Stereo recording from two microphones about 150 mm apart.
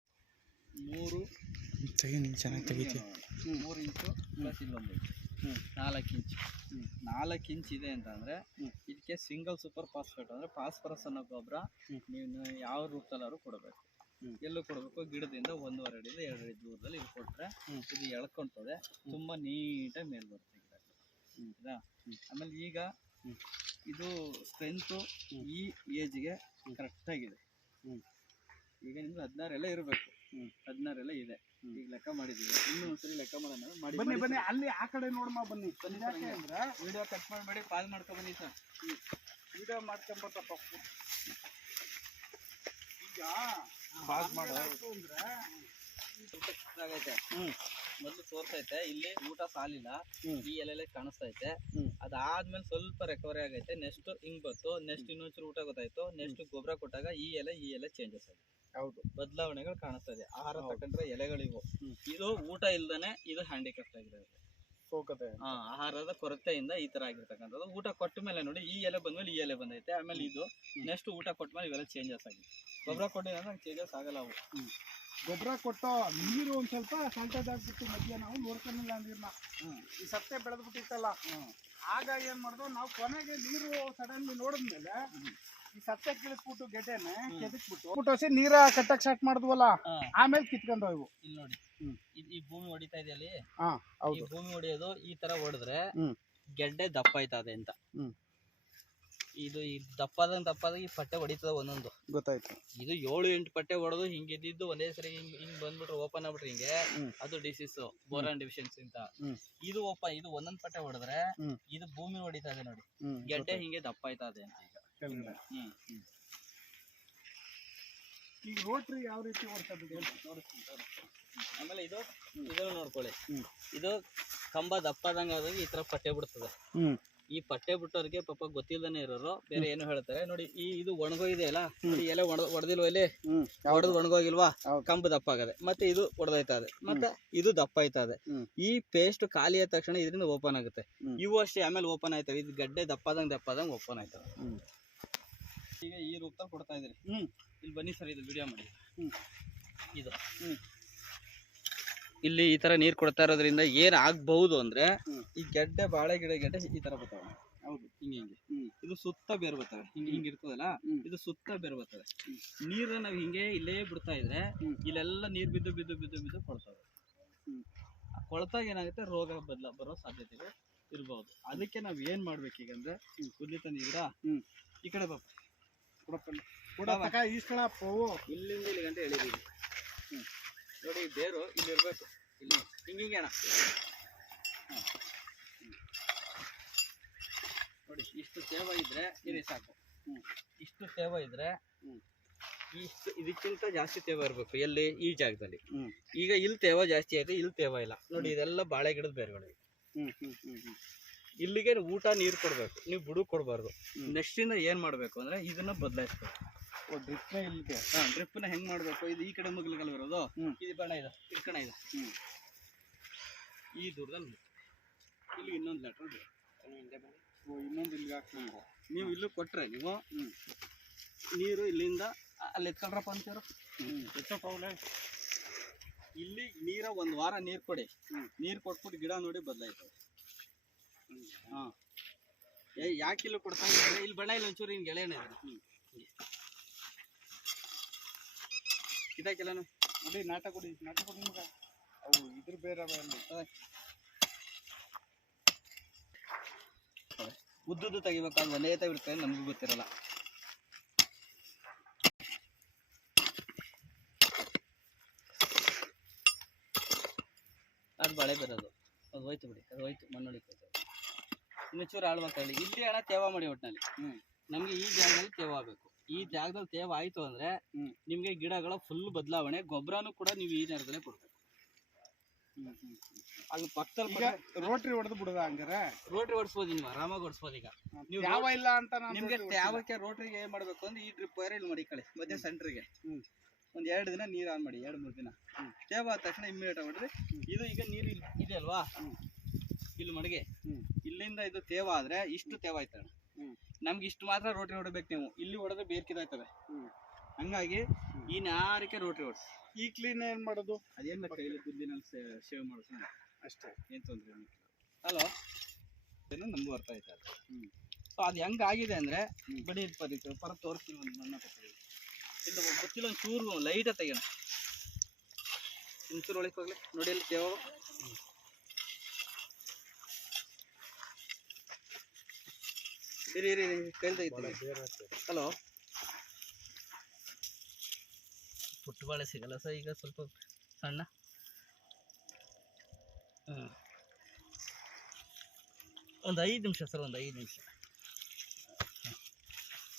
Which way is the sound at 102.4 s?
60° right (ahead or behind).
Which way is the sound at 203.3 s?
40° left (ahead or behind).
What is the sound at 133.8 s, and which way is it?
Speech, 25° left (ahead or behind).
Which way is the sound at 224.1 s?
15° right (ahead or behind).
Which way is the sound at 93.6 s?
25° right (ahead or behind).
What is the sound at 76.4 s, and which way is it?
Speech, 35° right (ahead or behind).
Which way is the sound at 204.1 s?
55° left (ahead or behind).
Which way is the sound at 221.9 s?
20° left (ahead or behind).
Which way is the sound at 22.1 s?
25° right (ahead or behind).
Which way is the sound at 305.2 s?
30° left (ahead or behind).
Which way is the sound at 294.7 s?
15° left (ahead or behind).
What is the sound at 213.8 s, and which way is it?
A man's voice, 60° left (ahead or behind).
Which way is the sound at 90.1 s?
15° right (ahead or behind).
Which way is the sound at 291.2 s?
15° left (ahead or behind).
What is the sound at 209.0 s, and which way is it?
A man's voice, 65° left (ahead or behind).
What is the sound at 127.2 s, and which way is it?
Speech, 5° left (ahead or behind).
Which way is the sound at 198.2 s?
50° left (ahead or behind).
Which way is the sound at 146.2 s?
20° left (ahead or behind).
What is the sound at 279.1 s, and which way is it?
Speech, 20° left (ahead or behind).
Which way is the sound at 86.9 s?
20° right (ahead or behind).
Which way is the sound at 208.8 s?
30° left (ahead or behind).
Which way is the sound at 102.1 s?
40° right (ahead or behind).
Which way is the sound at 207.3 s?
30° left (ahead or behind).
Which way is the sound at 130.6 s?
5° left (ahead or behind).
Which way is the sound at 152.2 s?
40° left (ahead or behind).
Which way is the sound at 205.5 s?
30° left (ahead or behind).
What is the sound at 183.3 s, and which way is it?
Speech, centre (ahead or behind).